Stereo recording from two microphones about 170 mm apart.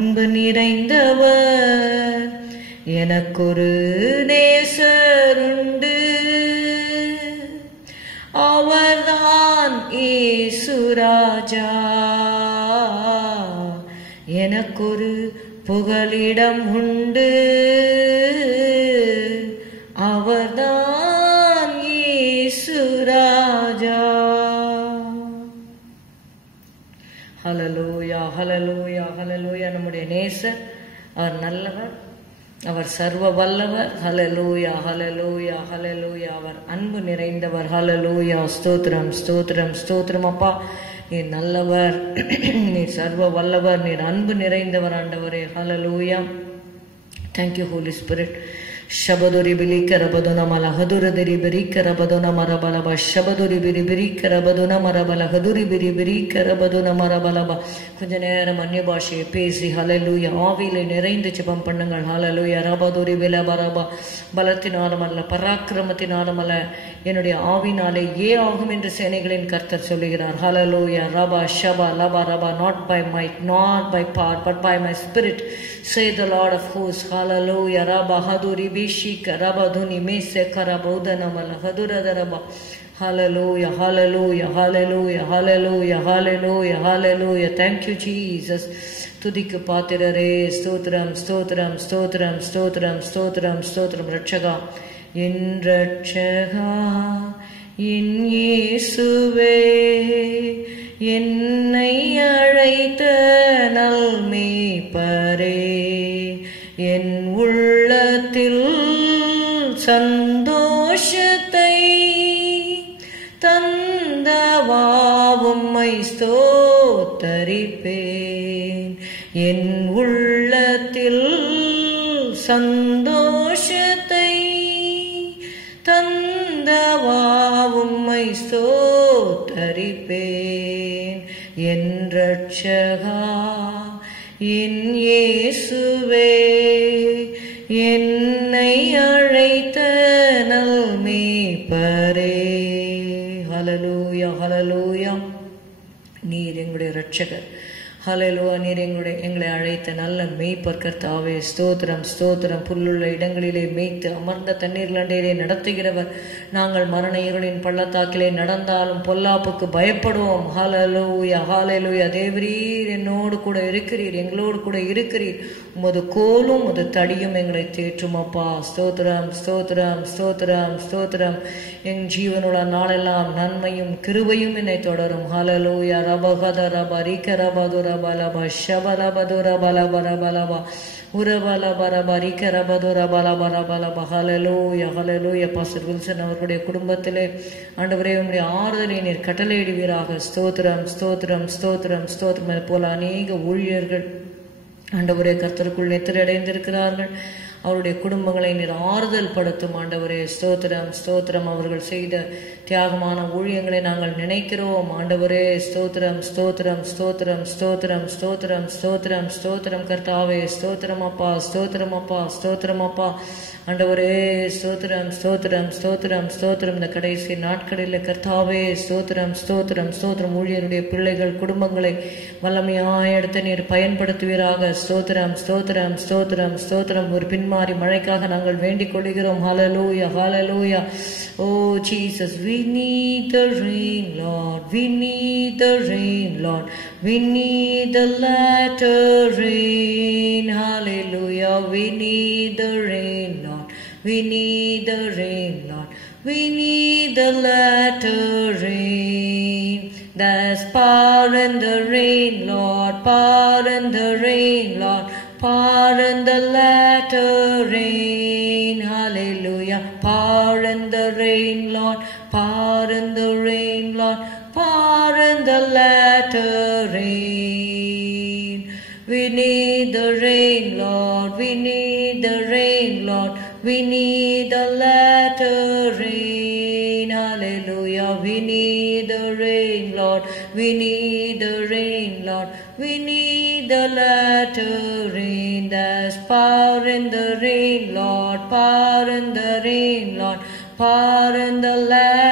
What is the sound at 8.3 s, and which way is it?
Mantra, 55° right (ahead or behind).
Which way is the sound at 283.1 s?
55° right (ahead or behind).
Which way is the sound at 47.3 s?
60° right (ahead or behind).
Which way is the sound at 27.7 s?
55° right (ahead or behind).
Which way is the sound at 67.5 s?
55° right (ahead or behind).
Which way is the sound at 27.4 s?
55° right (ahead or behind).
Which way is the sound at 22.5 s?
55° right (ahead or behind).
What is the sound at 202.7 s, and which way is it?
A woman's voice, 55° right (ahead or behind).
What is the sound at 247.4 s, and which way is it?
Mantra, 60° right (ahead or behind).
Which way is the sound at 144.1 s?
60° right (ahead or behind).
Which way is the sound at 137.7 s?
60° right (ahead or behind).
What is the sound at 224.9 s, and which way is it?
Mantra, 55° right (ahead or behind).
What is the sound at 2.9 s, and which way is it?
Mantra, 55° right (ahead or behind).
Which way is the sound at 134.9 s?
60° right (ahead or behind).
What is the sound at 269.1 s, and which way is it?
Mantra, 55° right (ahead or behind).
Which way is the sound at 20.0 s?
55° right (ahead or behind).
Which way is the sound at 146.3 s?
55° right (ahead or behind).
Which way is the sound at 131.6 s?
55° right (ahead or behind).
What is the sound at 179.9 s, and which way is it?
A man's voice, 55° right (ahead or behind).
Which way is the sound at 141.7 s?
55° right (ahead or behind).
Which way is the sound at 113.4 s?
55° right (ahead or behind).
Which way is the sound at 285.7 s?
55° right (ahead or behind).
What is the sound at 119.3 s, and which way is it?
Mantra, 55° right (ahead or behind).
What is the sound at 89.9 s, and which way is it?
Mantra, 55° right (ahead or behind).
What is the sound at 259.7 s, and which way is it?
Mantra, 55° right (ahead or behind).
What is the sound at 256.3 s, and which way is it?
Music, 60° right (ahead or behind).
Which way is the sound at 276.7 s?
55° right (ahead or behind).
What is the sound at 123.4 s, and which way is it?
Music, 55° right (ahead or behind).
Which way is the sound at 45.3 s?
55° right (ahead or behind).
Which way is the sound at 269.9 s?
60° right (ahead or behind).